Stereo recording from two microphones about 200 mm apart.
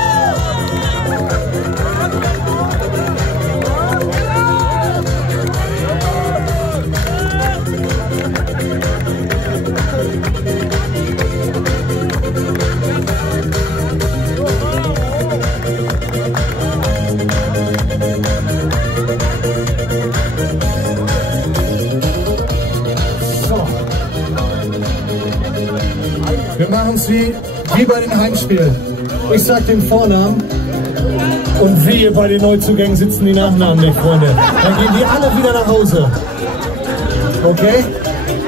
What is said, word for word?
Wir machen es wie, wie bei den Heimspielen. Ich sag den Vornamen und wehe, bei den Neuzugängen sitzen die Nachnamen nicht, Freunde. Dann gehen die alle wieder nach Hause. Okay?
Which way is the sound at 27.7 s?
50° right (ahead or behind).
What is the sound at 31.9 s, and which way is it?
A man's voice, 45° right (ahead or behind).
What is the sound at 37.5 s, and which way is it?
Speech, 40° right (ahead or behind).